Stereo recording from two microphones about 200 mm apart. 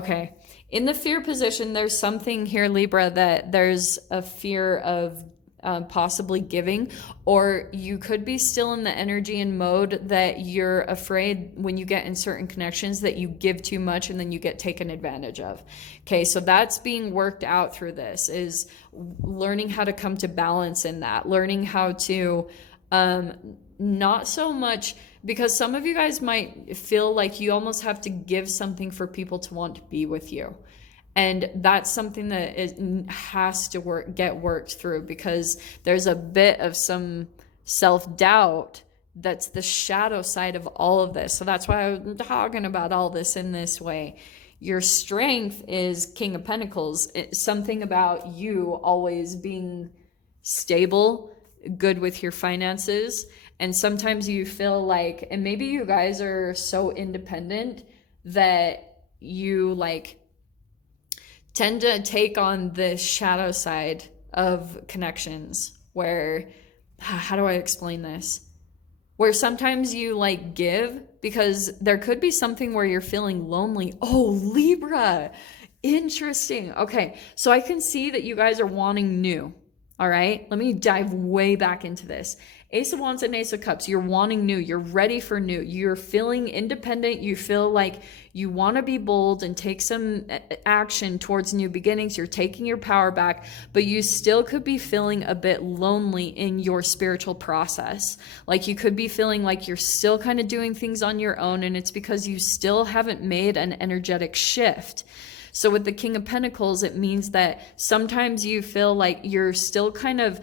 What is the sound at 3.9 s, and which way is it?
A woman's voice, 30° left (ahead or behind).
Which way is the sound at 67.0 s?
40° left (ahead or behind).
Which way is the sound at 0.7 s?
25° left (ahead or behind).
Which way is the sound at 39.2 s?
45° left (ahead or behind).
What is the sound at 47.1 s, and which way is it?
Speech, 55° left (ahead or behind).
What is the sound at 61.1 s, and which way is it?
A woman's voice, 40° left (ahead or behind).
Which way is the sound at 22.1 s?
45° left (ahead or behind).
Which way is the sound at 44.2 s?
40° left (ahead or behind).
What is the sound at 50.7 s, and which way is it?
Speech, 55° left (ahead or behind).